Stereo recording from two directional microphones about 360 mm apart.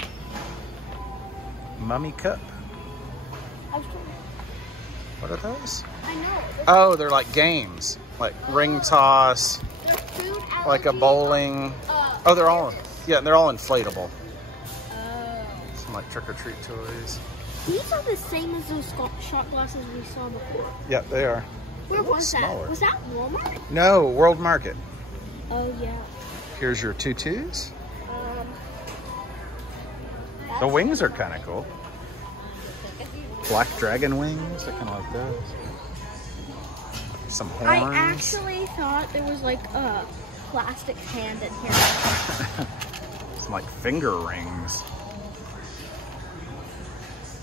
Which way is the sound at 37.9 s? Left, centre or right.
Right.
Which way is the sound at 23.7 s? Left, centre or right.
Centre.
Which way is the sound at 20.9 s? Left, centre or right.
Centre.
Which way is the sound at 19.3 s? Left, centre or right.
Left.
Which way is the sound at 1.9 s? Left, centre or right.
Centre.